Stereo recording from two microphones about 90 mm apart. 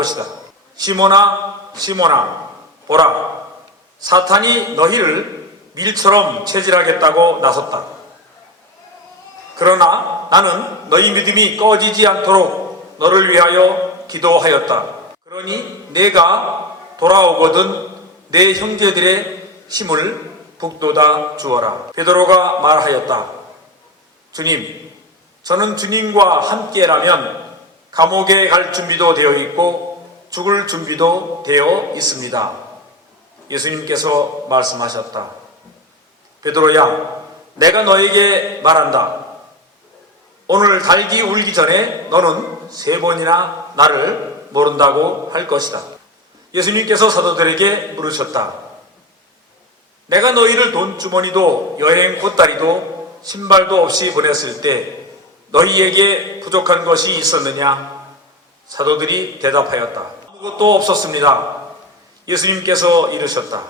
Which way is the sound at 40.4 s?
45° right (ahead or behind).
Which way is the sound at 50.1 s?
45° right (ahead or behind).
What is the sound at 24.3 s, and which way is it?
A man's voice, 45° right (ahead or behind).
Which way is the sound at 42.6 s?
45° right (ahead or behind).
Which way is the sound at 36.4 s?
45° right (ahead or behind).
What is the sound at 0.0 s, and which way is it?
A man's voice, 45° right (ahead or behind).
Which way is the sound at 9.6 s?
50° right (ahead or behind).